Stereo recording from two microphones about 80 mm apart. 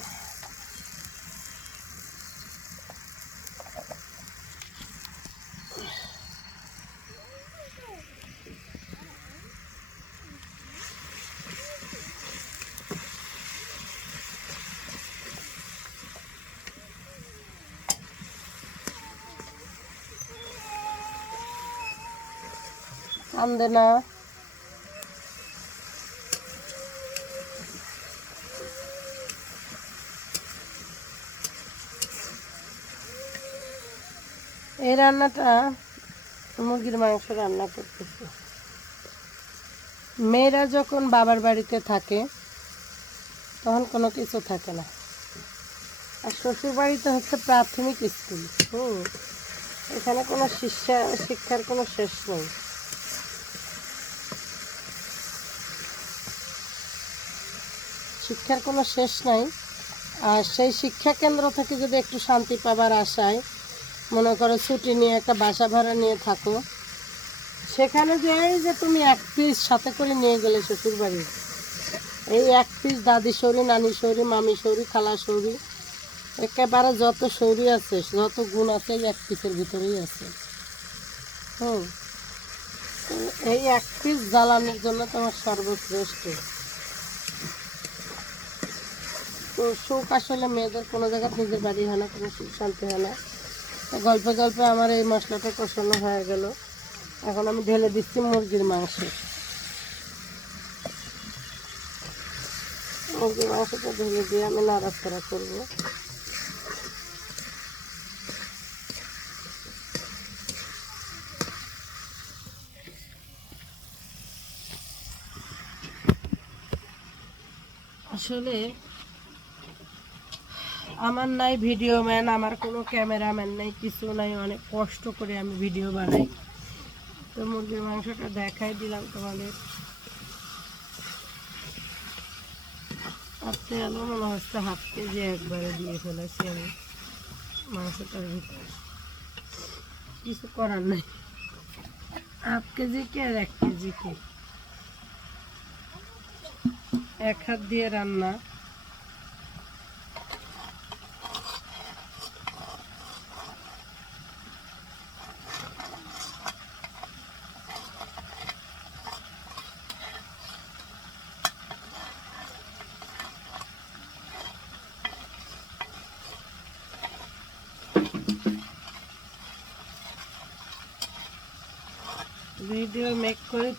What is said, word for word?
কান্দে না এই রান্নাটা মুরগির মাংস রান্না করতেছি। মেয়েরা যখন বাবার বাড়িতে থাকে তখন কোনো কিছু থাকে না, আর শ্বশুর বাড়িতে হচ্ছে প্রাথমিক স্কুল। হুম এখানে কোনো শিক্ষা শিক্ষার কোনো শেষ নেই। শিক্ষার কোনো শেষ নাই। আর সেই শিক্ষা কেন্দ্র থেকে যদি একটু শান্তি পাবার আশায় মনে করো ছুটি নিয়ে একটা বাসা ভাড়া নিয়ে থাকো, সেখানে যে এই যে তুমি এক পিস সাথে করে নিয়ে গেলে শ্বশুর বাড়ি, এই এক পিস দাদি সৌরি, নানি সৌরি, মামি সৌরি, খালা সৌরি, একেবারে যত সৌরি আছে যত গুণ আছে এই এক পিসের ভিতরেই আছে। হুম এই এক পিস জ্বালানোর জন্য তোমার সর্বশ্রেষ্ঠ। তো সুখ আসলে মেয়েদের কোনো জায়গায় নিজের বাড়ি হয় না, কোনো সুখ শান্তি হয় না। গল্পে গল্পে আমার এই মশলাটা কষানো হয়ে গেল, এখন আমি ঢেলে দিচ্ছি মুরগির মাংস। মুরগির মাংসটা ঢেলে দিয়ে আমি নাড়াচাড়া করবো। আসলে আমার নাই ভিডিও ম্যান, আমার কোনো ক্যামেরাম্যান নেই, কিছু নাই, অনেক কষ্ট করে আমি ভিডিও বানাই। তো মুরগির মাংসটা দেখাই দিলাম তোমাদের। আর তেল মনে হচ্ছে হাফ কেজি একবারে দিয়ে ফেলেছি আমি মাংসটার ভিতরে, কিছু করার নাই। হাফ কেজি কে আর এক কেজি কে, এক হাত দিয়ে রান্না। ভিডিও মেক করে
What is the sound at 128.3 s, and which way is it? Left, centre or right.
Speech, centre.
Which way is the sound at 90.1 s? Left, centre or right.
Left.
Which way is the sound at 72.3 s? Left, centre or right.
Left.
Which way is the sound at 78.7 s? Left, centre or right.
Left.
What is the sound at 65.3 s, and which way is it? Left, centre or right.
Speech, left.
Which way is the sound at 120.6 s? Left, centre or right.
Right.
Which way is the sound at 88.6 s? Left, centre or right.
Right.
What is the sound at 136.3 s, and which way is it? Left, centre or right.
Speech, left.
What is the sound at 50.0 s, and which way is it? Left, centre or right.
Speech, left.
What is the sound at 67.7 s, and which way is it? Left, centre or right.
Speech, left.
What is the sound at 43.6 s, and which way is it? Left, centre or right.
Speech, left.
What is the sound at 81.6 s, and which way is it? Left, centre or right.
Speech, left.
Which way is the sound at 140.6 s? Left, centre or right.
Right.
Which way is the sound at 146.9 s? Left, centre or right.
Right.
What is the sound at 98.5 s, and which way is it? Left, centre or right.
Speech, left.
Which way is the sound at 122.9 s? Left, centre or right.
Right.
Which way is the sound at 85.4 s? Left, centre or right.
Left.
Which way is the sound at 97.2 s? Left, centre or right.
Left.